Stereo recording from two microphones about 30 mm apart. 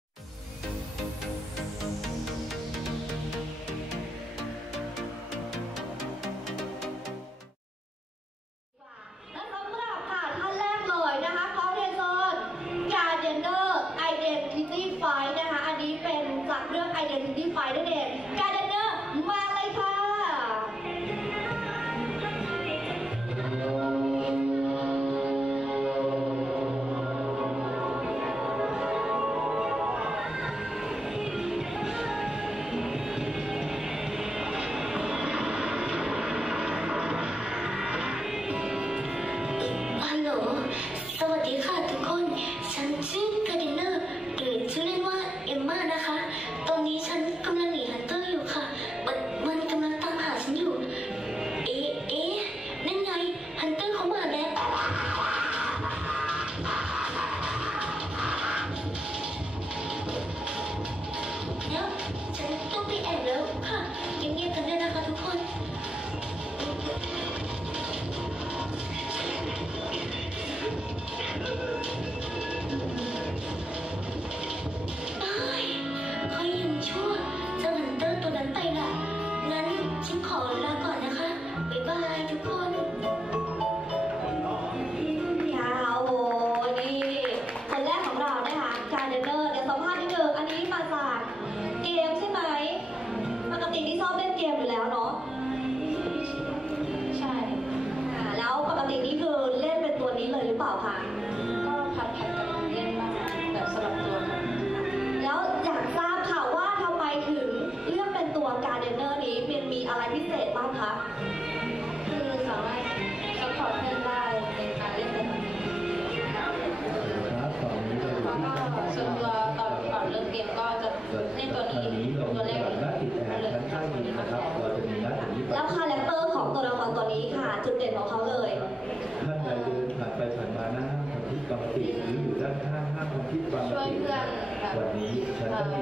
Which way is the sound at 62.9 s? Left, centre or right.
Right.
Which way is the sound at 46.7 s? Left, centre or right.
Right.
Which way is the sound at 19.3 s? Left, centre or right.
Right.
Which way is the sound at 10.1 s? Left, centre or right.
Right.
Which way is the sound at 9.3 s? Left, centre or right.
Right.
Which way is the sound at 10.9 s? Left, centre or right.
Right.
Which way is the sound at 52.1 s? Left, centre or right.
Right.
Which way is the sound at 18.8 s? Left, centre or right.
Centre.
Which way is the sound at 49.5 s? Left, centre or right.
Right.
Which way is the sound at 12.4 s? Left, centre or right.
Centre.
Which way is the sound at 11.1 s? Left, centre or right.
Right.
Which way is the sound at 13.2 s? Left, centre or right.
Right.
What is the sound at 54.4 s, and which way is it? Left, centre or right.
Music, right.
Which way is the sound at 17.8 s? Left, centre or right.
Right.